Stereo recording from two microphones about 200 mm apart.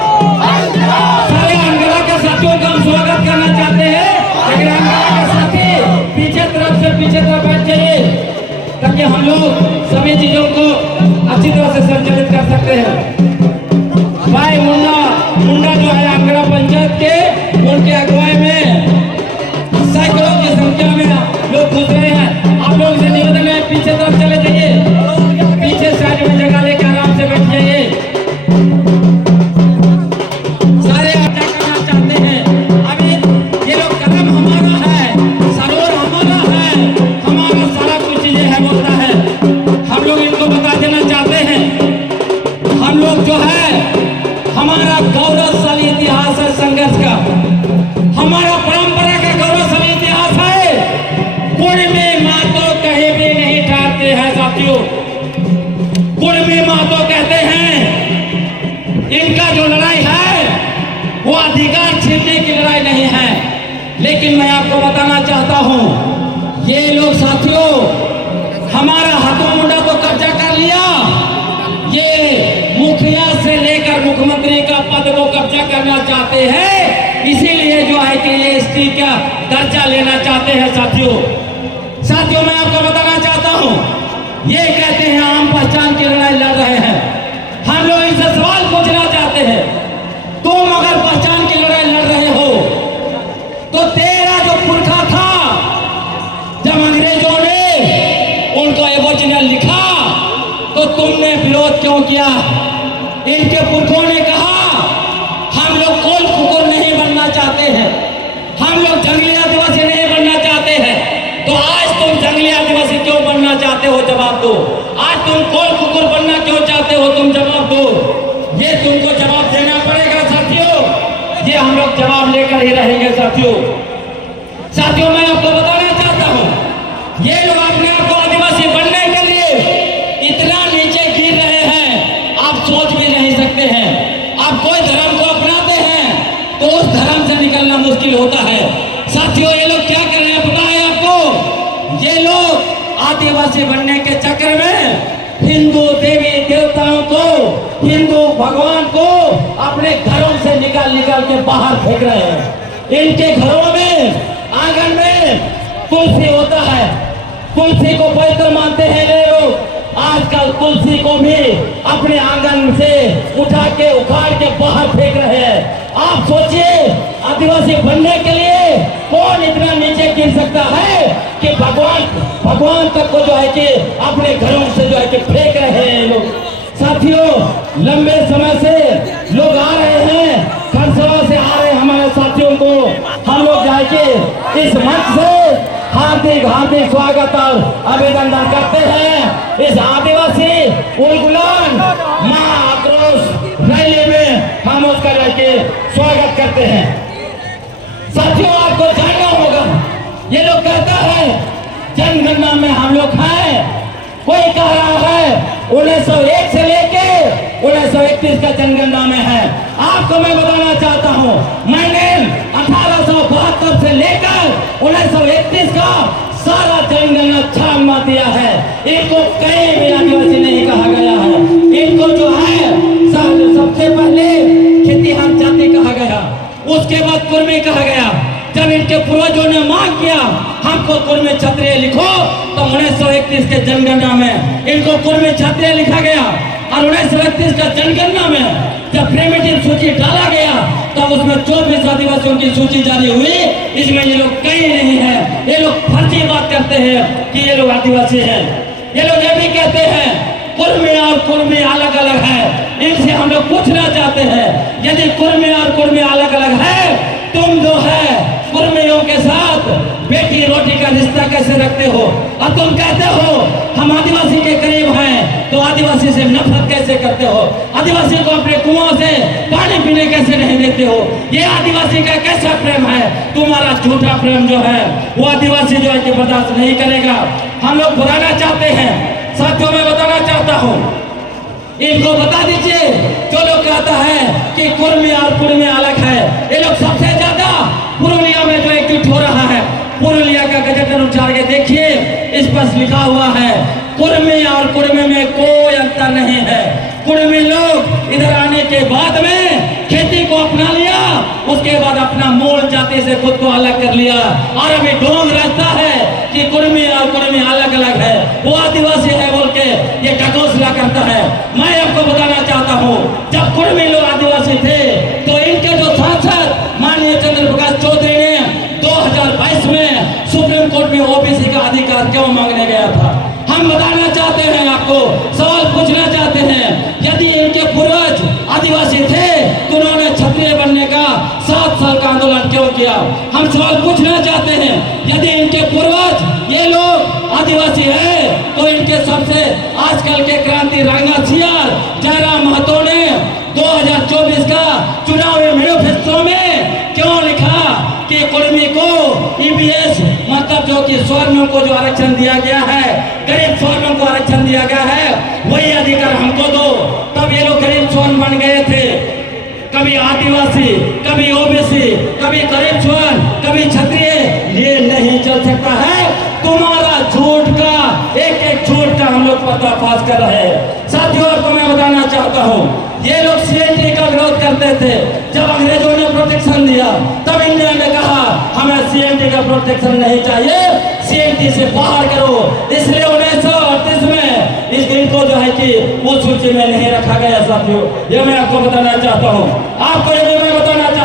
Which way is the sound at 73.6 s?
Centre (ahead or behind).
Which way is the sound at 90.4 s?
15° left (ahead or behind).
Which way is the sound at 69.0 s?
15° left (ahead or behind).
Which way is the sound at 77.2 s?
10° right (ahead or behind).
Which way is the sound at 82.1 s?
15° left (ahead or behind).